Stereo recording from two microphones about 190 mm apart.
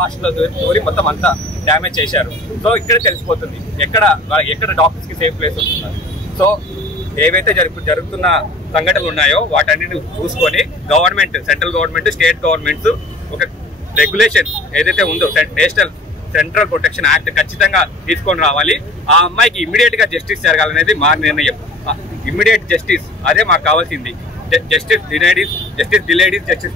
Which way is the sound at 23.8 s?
Centre (ahead or behind).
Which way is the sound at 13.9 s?
Centre (ahead or behind).